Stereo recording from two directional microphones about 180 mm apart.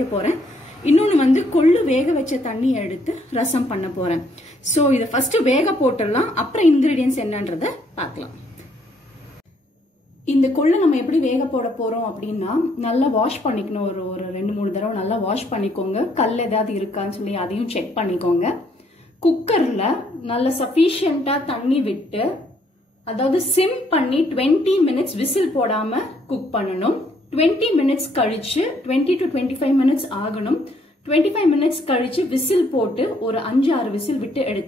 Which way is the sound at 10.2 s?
40° left (ahead or behind).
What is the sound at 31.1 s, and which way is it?
A woman's voice, 35° left (ahead or behind).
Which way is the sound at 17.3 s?
35° left (ahead or behind).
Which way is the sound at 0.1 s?
40° left (ahead or behind).